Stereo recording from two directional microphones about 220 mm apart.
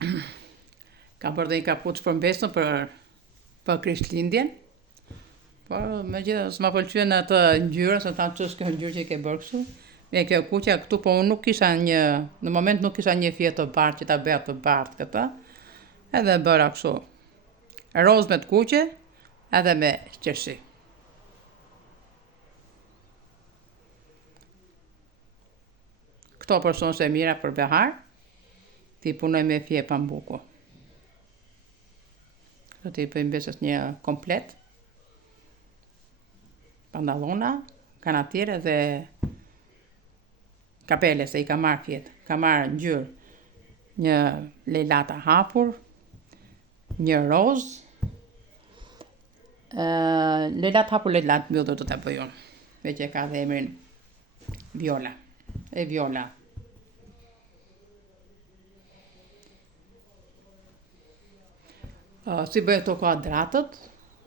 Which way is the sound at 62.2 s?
45° right (ahead or behind).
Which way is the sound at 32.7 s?
45° right (ahead or behind).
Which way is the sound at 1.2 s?
45° right (ahead or behind).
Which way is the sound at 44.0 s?
45° right (ahead or behind).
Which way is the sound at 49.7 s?
15° right (ahead or behind).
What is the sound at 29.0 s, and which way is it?
Speech, 40° right (ahead or behind).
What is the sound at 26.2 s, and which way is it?
Speech, 40° right (ahead or behind).